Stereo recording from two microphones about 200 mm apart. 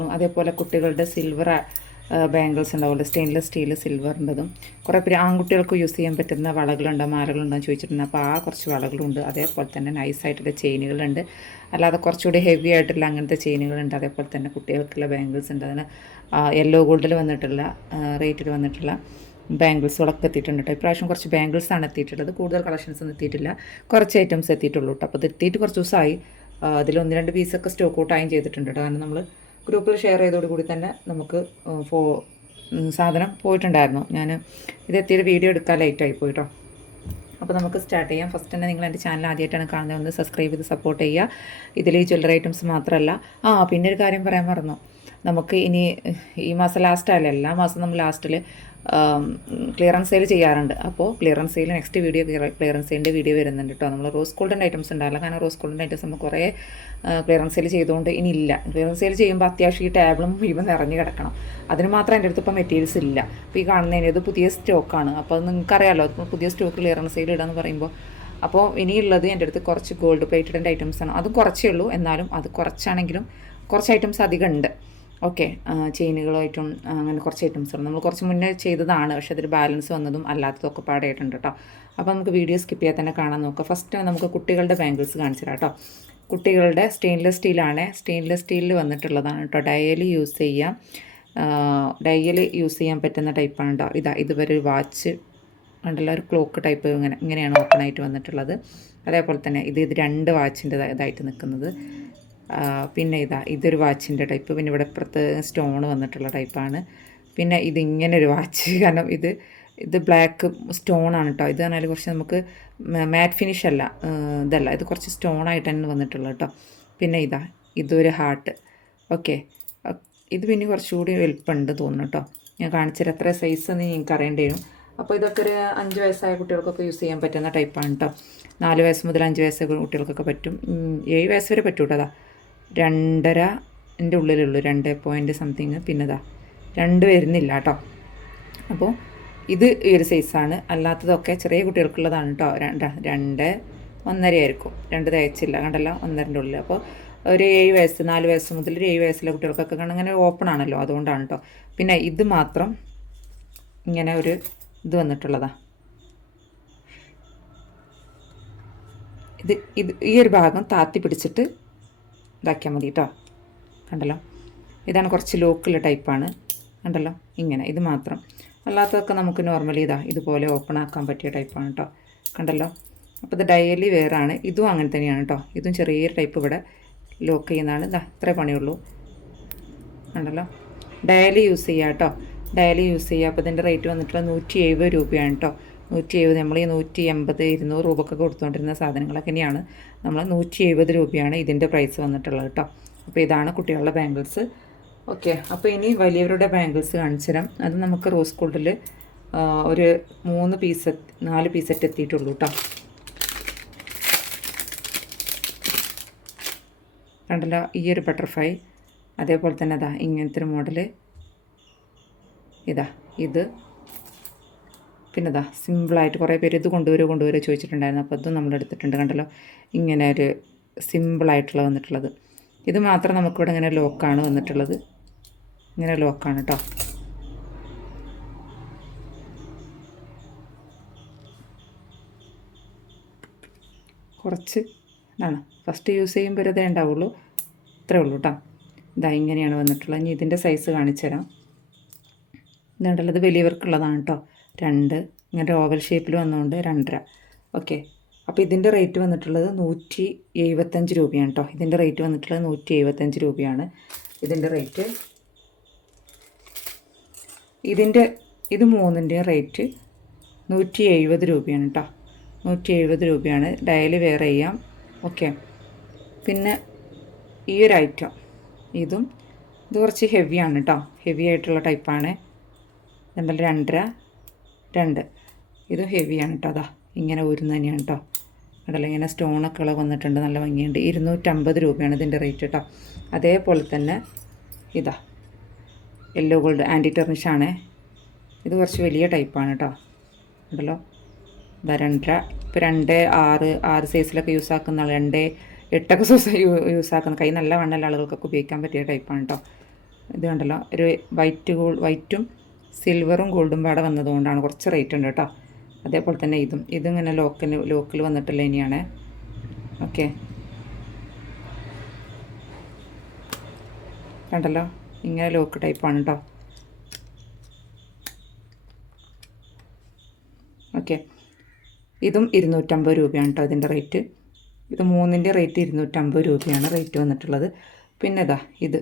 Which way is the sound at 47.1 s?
45° left (ahead or behind).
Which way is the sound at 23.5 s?
40° left (ahead or behind).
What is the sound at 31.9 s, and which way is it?
Speech, 55° left (ahead or behind).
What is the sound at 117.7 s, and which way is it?
Speech, 45° left (ahead or behind).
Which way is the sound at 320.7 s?
50° left (ahead or behind).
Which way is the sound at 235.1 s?
45° left (ahead or behind).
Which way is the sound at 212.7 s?
45° left (ahead or behind).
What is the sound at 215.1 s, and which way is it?
Speech, 50° left (ahead or behind).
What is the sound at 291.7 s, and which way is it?
A woman's voice, 50° left (ahead or behind).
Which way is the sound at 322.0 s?
50° left (ahead or behind).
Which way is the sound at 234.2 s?
45° left (ahead or behind).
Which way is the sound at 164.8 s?
45° left (ahead or behind).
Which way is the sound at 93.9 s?
45° left (ahead or behind).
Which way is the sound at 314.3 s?
50° left (ahead or behind).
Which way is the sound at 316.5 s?
30° left (ahead or behind).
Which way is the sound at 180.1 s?
50° left (ahead or behind).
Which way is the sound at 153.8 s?
50° left (ahead or behind).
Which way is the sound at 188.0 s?
45° left (ahead or behind).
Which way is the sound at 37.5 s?
55° left (ahead or behind).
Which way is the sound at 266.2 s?
50° left (ahead or behind).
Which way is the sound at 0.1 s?
45° left (ahead or behind).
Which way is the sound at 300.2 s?
50° left (ahead or behind).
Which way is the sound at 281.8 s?
50° left (ahead or behind).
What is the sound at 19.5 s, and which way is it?
Speech, 30° left (ahead or behind).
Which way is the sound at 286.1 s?
45° left (ahead or behind).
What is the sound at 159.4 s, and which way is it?
Speech, 45° left (ahead or behind).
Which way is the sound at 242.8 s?
50° left (ahead or behind).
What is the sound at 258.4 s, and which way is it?
Speech, 50° left (ahead or behind).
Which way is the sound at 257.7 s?
50° left (ahead or behind).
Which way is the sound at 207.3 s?
50° left (ahead or behind).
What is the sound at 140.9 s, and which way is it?
Speech, 45° left (ahead or behind).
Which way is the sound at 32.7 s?
40° left (ahead or behind).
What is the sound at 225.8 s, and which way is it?
Speech, 45° left (ahead or behind).